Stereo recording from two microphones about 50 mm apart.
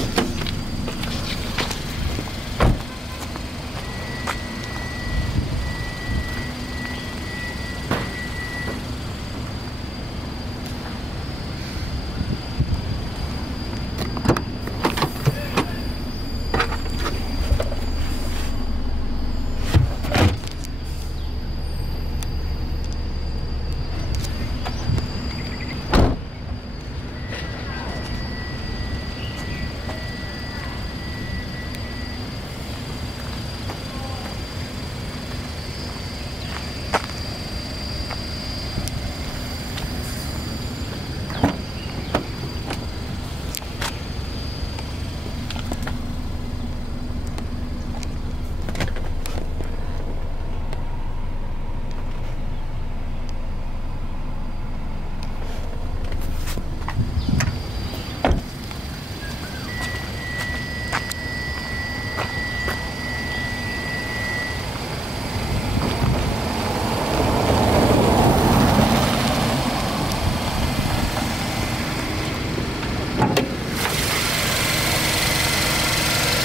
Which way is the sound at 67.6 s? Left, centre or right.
Right.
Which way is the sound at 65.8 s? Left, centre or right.
Centre.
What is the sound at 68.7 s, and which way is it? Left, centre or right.
Vehicle, centre.